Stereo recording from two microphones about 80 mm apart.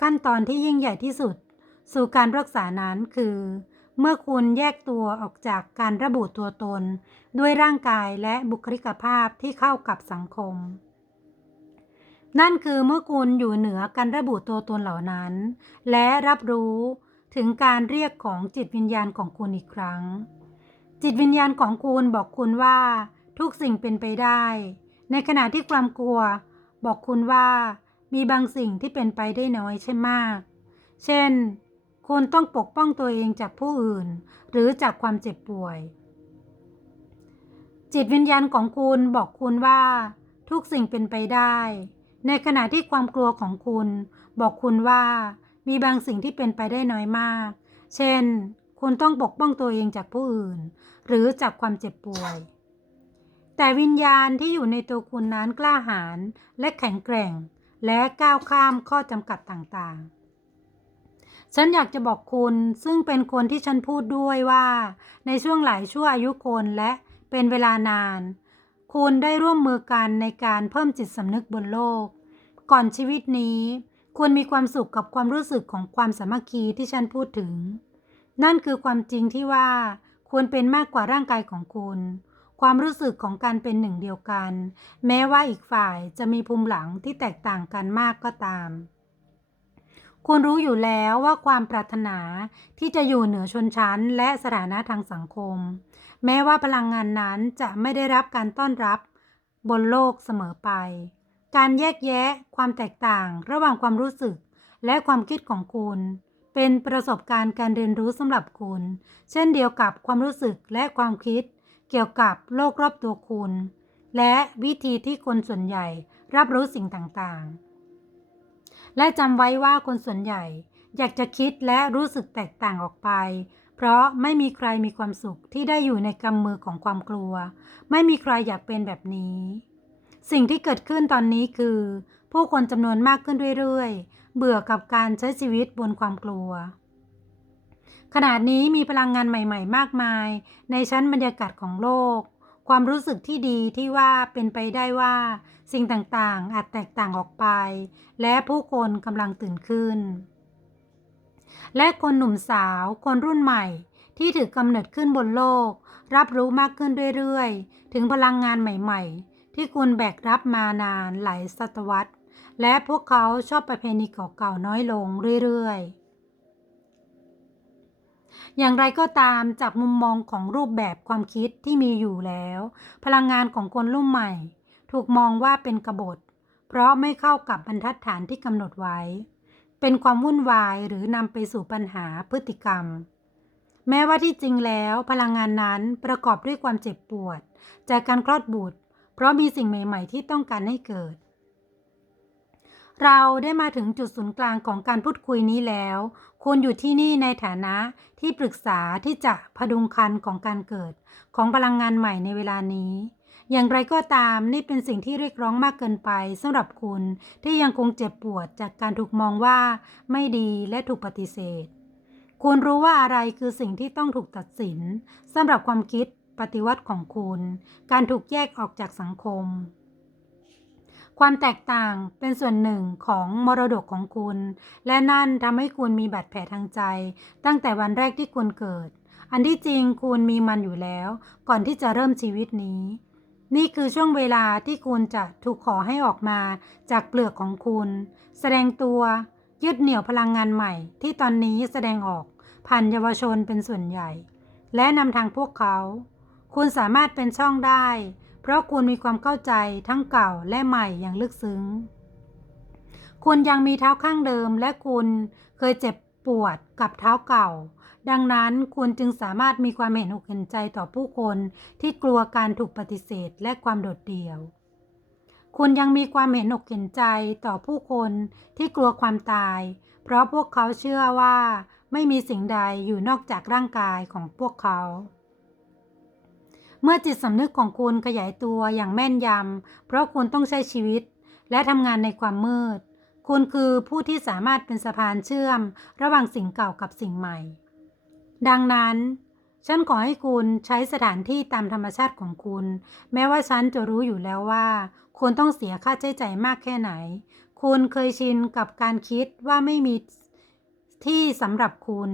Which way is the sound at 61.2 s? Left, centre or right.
Left.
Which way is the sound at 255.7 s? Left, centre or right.
Left.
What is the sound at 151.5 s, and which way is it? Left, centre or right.
A woman's voice, left.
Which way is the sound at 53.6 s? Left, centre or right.
Left.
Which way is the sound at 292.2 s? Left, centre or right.
Left.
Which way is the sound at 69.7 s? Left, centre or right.
Left.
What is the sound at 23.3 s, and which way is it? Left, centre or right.
A woman's voice, left.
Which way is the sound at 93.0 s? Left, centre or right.
Left.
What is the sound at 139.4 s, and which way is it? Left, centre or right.
A woman's voice, left.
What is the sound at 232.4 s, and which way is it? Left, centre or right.
Speech, left.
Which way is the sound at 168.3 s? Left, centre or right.
Left.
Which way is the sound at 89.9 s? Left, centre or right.
Left.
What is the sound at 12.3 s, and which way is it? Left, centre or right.
A woman's voice, left.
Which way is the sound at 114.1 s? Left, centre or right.
Left.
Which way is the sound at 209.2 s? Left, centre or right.
Left.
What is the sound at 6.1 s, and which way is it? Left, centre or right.
A woman's voice, left.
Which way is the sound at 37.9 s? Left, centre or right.
Left.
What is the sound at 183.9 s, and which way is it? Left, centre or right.
A woman's voice, left.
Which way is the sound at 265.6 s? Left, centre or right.
Left.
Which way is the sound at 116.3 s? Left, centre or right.
Left.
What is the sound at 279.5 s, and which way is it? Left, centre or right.
A woman's voice, left.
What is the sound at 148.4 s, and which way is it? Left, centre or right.
A woman's voice, left.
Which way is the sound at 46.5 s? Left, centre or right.
Left.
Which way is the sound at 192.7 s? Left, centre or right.
Left.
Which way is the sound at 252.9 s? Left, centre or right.
Left.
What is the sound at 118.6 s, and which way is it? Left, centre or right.
Speech, left.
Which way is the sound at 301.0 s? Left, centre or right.
Left.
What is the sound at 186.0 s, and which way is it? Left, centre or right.
A woman's voice, left.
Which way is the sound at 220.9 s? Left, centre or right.
Left.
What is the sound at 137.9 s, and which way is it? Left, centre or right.
Speech, left.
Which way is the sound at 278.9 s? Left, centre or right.
Left.